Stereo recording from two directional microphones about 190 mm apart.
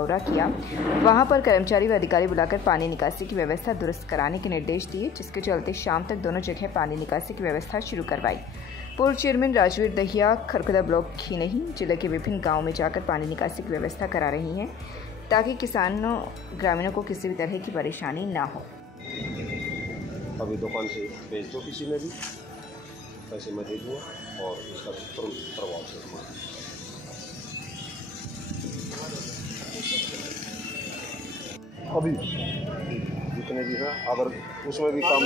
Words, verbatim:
दौरा किया। वहां पर कर्मचारी व अधिकारी बुलाकर पानी निकासी की व्यवस्था दुरुस्त कराने के निर्देश दिए, जिसके चलते शाम तक दोनों जगह पानी निकासी की व्यवस्था शुरू करवाई। पूर्व चेयरमैन राजवीर दहिया खरखुदा ब्लॉक ही नहीं, जिले के विभिन्न गाँव में जाकर पानी निकासी की व्यवस्था करा रही हैं, ताकि किसानों ग्रामीणों को किसी भी तरह की परेशानी ना हो। अभी दुकान से भेज दो, किसी में भी पैसे मैं दे दूँगा और इसका प्रभाव से अभी जितने भी हैं, अगर उसमें भी काम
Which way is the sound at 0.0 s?
15° left (ahead or behind).